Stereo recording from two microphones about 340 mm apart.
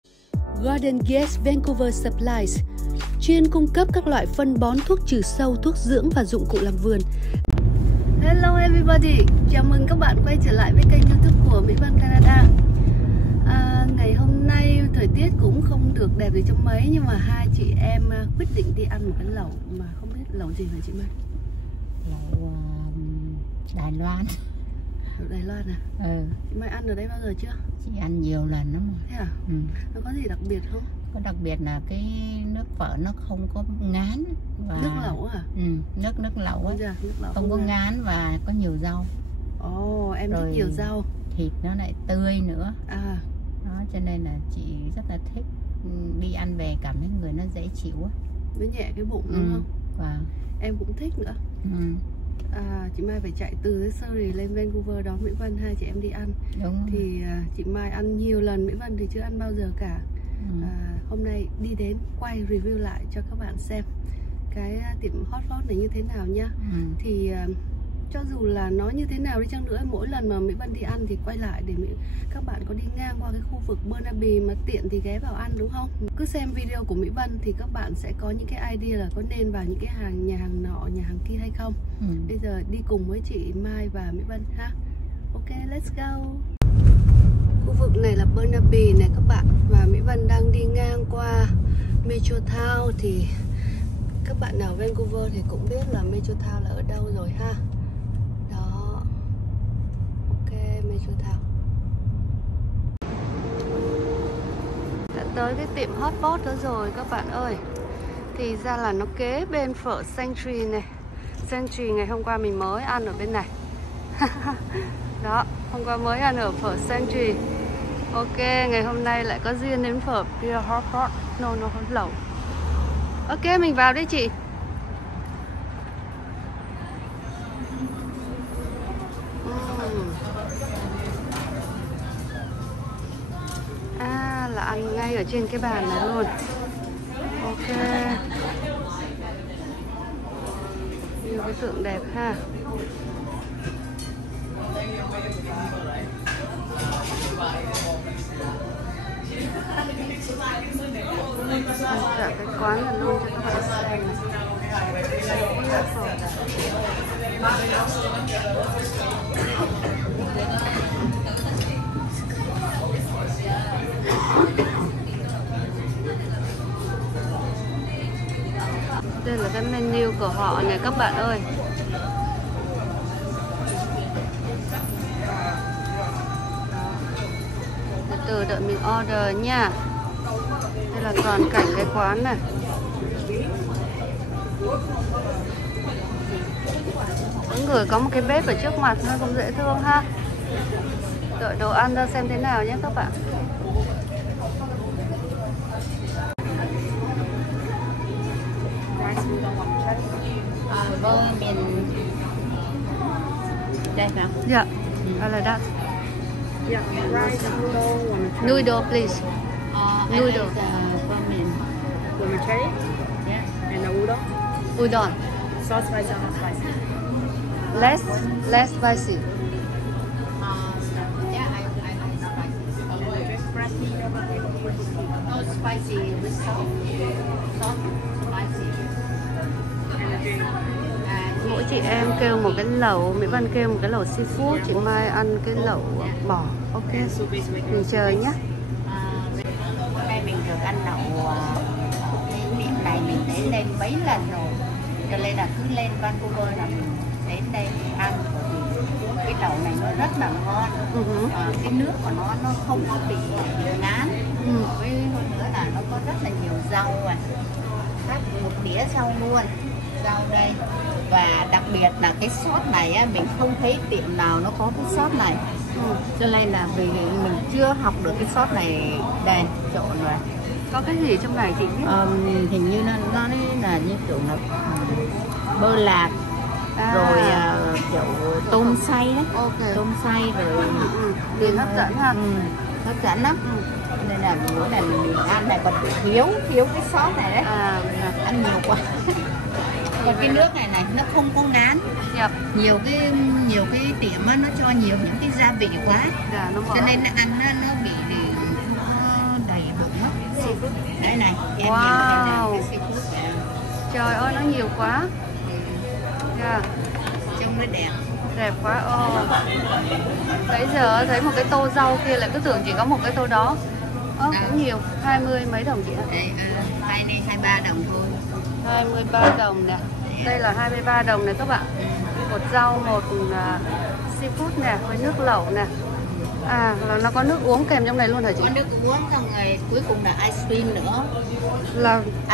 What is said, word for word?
Garden Gate Vancouver Supplies chuyên cung cấp các loại phân bón, thuốc trừ sâu, thuốc dưỡng và dụng cụ làm vườn. Hello everybody, chào mừng các bạn quay trở lại với kênh YouTube của Mỹ Vân Canada. À, ngày hôm nay thời tiết cũng không được đẹp gì cho mấy, nhưng mà hai chị em quyết định đi ăn một cái lẩu mà không biết lẩu gì hả chị Mai? Lẩu uh, Đài Loan. Lẩu Đài Loan à? Ừ. Chị Mai ăn ở đây bao giờ chưa? Chị ăn nhiều lần lắm. Thế à? Ừ. Nó có gì đặc biệt không? Có đặc biệt là cái nước phở nó không có ngán và... Nước lẩu à? Ừ, nước nước lẩu ấy. Dạ, nước lẩu không, không có ngán. ngán và có nhiều rau. Ồ, oh, em rồi thích nhiều rau. Thịt nó lại tươi nữa. À. Đó, cho nên là chị rất là thích đi ăn về, cảm thấy người nó dễ chịu á. Nó nhẹ cái bụng đúng ừ. không? Và em cũng thích nữa. Ừ. À, chị Mai phải chạy từ Surrey lên Vancouver đón Mỹ Vân, hai chị em đi ăn. Đúng. Thì à, chị Mai ăn nhiều lần, Mỹ Vân thì chưa ăn bao giờ cả. Ừ. À, hôm nay đi đến quay review lại cho các bạn xem cái tiệm hot pot này như thế nào nhá. Ừ. Thì à, cho dù là nó như thế nào đi chăng nữa, mỗi lần mà Mỹ Vân đi ăn thì quay lại để Mỹ, các bạn có đi ngang qua cái khu vực Burnaby mà tiện thì ghé vào ăn đúng không? Cứ xem video của Mỹ Vân thì các bạn sẽ có những cái idea là có nên vào những cái hàng nhà hàng nọ, nhà hàng kia hay không. Ừ. Bây giờ đi cùng với chị Mai và Mỹ Vân ha. Ok, let's go. Khu vực này là Burnaby này các bạn, và Mỹ Vân đang đi ngang qua Metrotown. Thì các bạn nào Vancouver thì cũng biết là Metrotown là ở đâu rồi ha. Đó. Ok, Metrotown. Đã tới cái tiệm hot pot đó rồi các bạn ơi. Thì ra là nó kế bên phở Sanctuary này. Sanctuary ngày hôm qua mình mới ăn ở bên này. Đó, hôm qua mới ăn ở phở Sanctuary. Ok, ngày hôm nay lại có duyên đến phở Pure Hot Pot. No, no, hot lẩu. Ok, mình vào đi chị. uhm. À, là ăn ngay ở trên cái bàn này luôn. Ok. Nhiều cái tượng đẹp ha. Cả cái quán là luôn cho các bạn xem này. Đây là cái menu của họ này các bạn ơi. Từ từ đợi mình order nha. Đây là toàn cảnh cái quán này. Những người có một cái bếp ở trước mặt nó cũng dễ thương ha. Đợi đồ ăn ra xem thế nào nhé các bạn. À, vâng, mình đây phải không? Dạ, I like that. Yeah, rice noodle. Noodle, please. Uh, noodle. Uh, ramen. Vermicelli. Yeah. And the udon. Udon. So spicy or not spicy? Less, less spicy. Uh, yeah, I, I like spicy. Spicy. No spicy with salt. Salt, spicy. Mỗi chị em kêu một cái lẩu, Mỹ Vân kêu một cái lẩu seafood, chị Mai ăn cái lẩu bò. Ok, mình chờ nhé. Hôm nay mình được ăn lẩu cái tiệm này mình đến lên mấy lần rồi, cho nên là cứ lên Vancouver là mình đến đây ăn. Cái lẩu này nó rất là ngon, uh-huh. à, cái nước của nó nó không có bị ngán, uh-huh. với hơn nữa là nó có rất là nhiều rau rồi, các một đĩa rau luôn, rau đây. Và đặc biệt là cái sốt này á, mình không thấy tiệm nào nó có cái sốt này, ừ. cho nên là vì mình chưa học được cái sốt này. Đây, trộn rồi. Có cái gì trong này chị biết? Um, hình như nó, nó là như kiểu là um, bơ lạc, à. rồi uh, kiểu tôm xay đấy, okay. tôm xay rồi ừ. hấp dẫn ha, ừ. hấp dẫn lắm. Ừ. Nên là mỗi lần mình ăn này còn thiếu thiếu cái sốt này đấy, à, ăn nhiều quá. Còn cái nước này này nó không có ngán. Yep. Nhiều cái nhiều cái tiệm á, nó cho nhiều những cái gia vị quá, dạ, cho nên nó ăn nó, nó bị đầy bụng lắm. Đây này, em wow. nhìn cái seafood. Trời ơi nó nhiều quá. Yeah. Trông nó đẹp. Đẹp quá. Oh. Nãy giờ thấy một cái tô rau kia lại cứ tưởng chỉ có một cái tô đó. Ơ oh, cũng nhiều, hai mươi mấy đồng chị ạ. Đây, uh, hai này hai mươi ba đồng thôi. hai mươi ba đồng nè. Đây là hai mươi ba đồng này các bạn. Một rau, một uh, seafood nè, với nước lẩu nè. À, là nó có nước uống kèm trong này luôn hả chị? Có nước uống, xong rồi cuối cùng là ice cream nữa. Là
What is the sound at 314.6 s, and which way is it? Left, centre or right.
Speech, centre.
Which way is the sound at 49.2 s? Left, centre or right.
Centre.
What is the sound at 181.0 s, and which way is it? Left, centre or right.
Speech, centre.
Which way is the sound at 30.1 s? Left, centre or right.
Centre.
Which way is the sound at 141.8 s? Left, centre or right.
Centre.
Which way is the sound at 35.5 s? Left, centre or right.
Centre.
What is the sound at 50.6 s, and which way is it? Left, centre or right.
Speech, centre.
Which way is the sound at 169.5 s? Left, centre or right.
Centre.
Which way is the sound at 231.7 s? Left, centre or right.
Centre.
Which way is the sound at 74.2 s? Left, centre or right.
Centre.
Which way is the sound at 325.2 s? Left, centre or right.
Centre.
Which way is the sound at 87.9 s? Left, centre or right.
Centre.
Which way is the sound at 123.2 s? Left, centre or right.
Centre.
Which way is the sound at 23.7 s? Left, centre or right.
Centre.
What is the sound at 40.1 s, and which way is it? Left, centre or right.
Speech, centre.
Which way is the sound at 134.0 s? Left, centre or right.
Centre.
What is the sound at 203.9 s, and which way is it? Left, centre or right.
Speech, centre.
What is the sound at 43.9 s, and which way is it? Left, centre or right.
Speech, centre.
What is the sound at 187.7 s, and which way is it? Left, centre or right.
Speech, centre.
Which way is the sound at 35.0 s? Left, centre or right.
Centre.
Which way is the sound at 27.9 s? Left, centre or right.
Centre.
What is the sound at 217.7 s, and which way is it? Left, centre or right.
A woman's voice, centre.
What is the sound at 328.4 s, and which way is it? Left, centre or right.
Speech, right.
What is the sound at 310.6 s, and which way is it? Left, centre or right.
Speech, centre.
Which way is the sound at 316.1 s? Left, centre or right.
Right.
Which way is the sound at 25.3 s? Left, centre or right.
Centre.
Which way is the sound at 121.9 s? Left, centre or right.
Centre.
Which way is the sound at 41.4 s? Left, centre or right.
Centre.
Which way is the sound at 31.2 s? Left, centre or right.
Centre.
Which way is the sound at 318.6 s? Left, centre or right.
Centre.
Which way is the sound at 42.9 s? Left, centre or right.
Centre.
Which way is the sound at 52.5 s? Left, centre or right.
Centre.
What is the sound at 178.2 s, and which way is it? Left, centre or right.
Speech, centre.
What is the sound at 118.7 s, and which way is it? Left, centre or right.
Speech, centre.